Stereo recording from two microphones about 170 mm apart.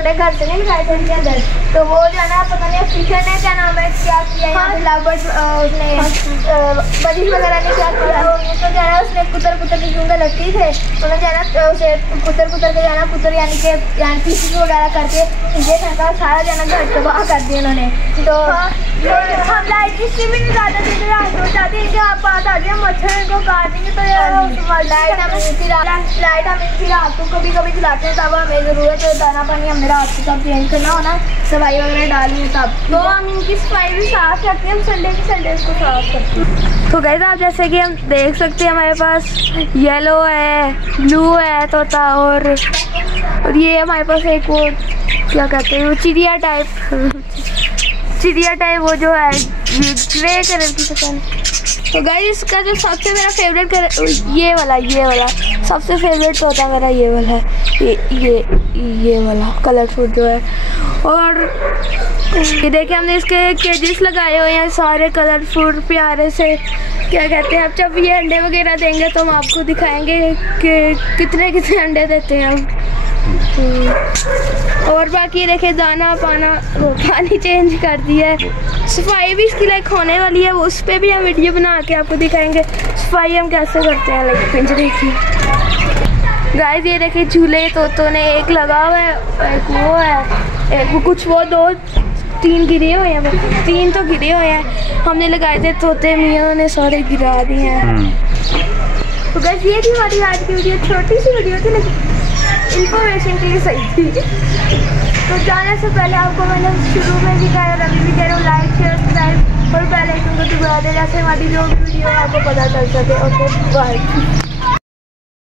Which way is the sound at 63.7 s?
30° left (ahead or behind).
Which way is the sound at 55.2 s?
25° left (ahead or behind).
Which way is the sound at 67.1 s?
80° left.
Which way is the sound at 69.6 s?
50° left (ahead or behind).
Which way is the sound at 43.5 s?
30° left (ahead or behind).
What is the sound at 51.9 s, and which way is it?
A woman's voice, 45° left (ahead or behind).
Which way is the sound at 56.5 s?
35° left (ahead or behind).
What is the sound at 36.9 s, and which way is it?
Speech, 25° left (ahead or behind).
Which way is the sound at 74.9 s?
45° left (ahead or behind).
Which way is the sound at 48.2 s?
10° left (ahead or behind).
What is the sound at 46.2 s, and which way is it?
Speech, 30° left (ahead or behind).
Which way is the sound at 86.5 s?
20° left (ahead or behind).